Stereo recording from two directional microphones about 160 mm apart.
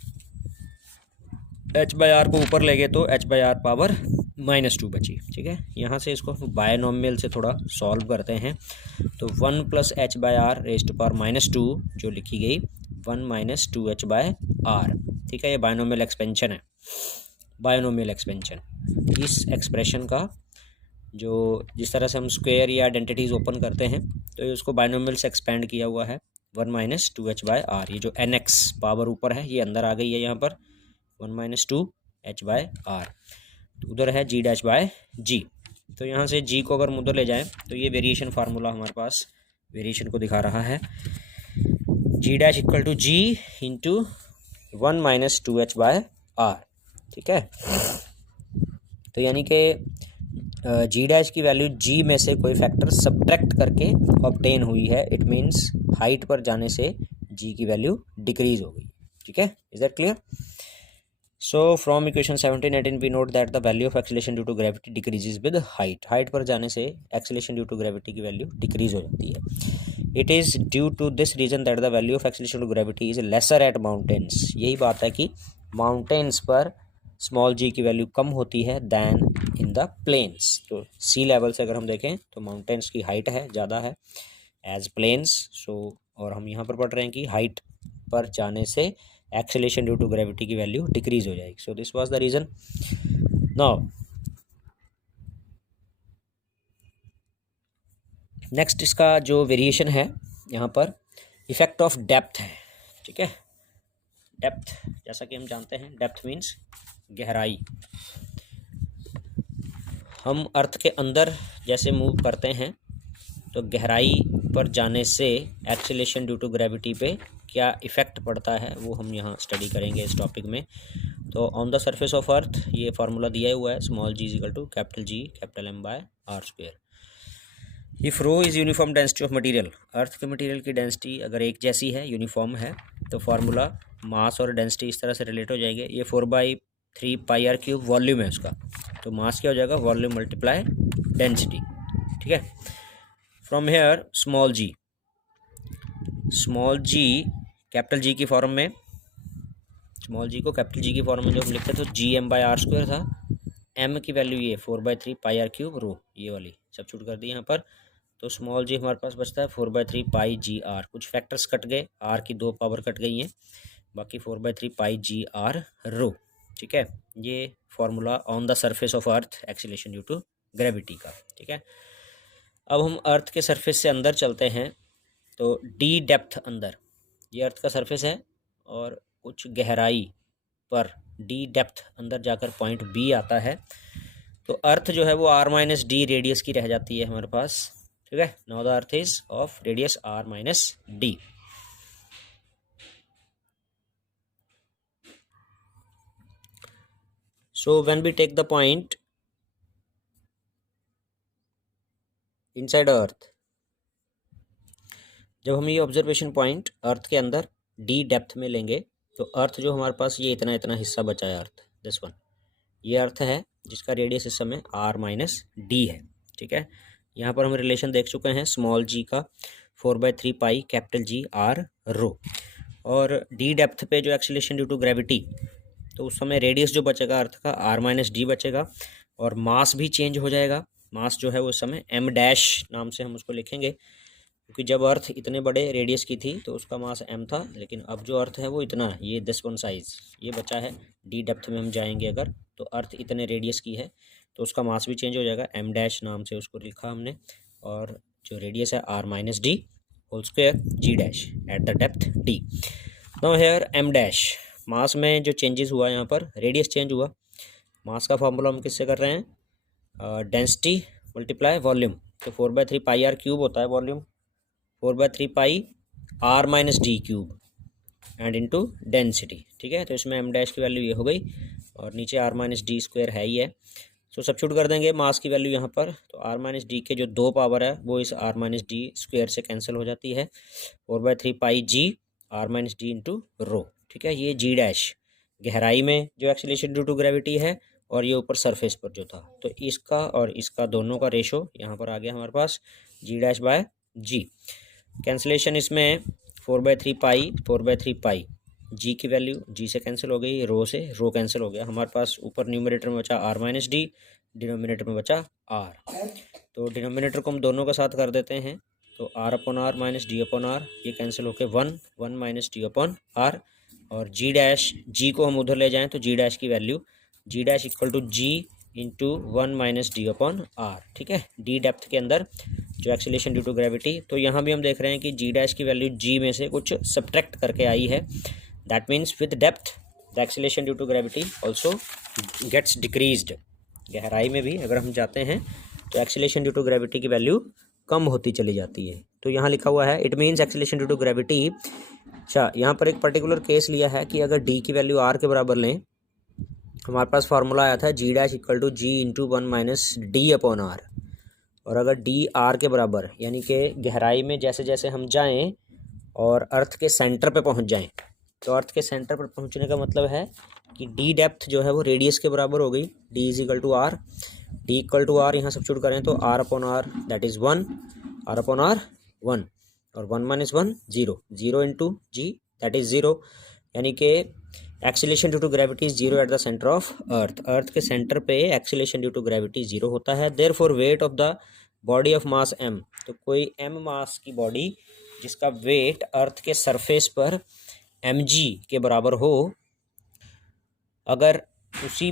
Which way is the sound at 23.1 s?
40° left (ahead or behind).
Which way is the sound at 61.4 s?
30° left (ahead or behind).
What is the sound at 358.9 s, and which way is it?
Speech, 50° left (ahead or behind).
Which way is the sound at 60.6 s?
35° left (ahead or behind).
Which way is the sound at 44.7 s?
25° left (ahead or behind).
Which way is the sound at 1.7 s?
50° left (ahead or behind).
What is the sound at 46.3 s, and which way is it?
Speech, 25° left (ahead or behind).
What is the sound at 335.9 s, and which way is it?
Speech, 40° left (ahead or behind).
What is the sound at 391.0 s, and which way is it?
Speech, 40° left (ahead or behind).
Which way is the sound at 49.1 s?
20° left (ahead or behind).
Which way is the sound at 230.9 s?
50° left (ahead or behind).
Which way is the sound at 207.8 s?
30° left (ahead or behind).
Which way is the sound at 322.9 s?
35° left (ahead or behind).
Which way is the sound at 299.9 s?
40° left (ahead or behind).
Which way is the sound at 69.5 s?
25° left (ahead or behind).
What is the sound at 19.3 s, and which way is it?
Speech, 40° left (ahead or behind).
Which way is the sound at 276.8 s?
40° left (ahead or behind).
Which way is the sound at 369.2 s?
25° left (ahead or behind).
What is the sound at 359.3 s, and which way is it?
Speech, 30° left (ahead or behind).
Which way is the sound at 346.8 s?
20° left (ahead or behind).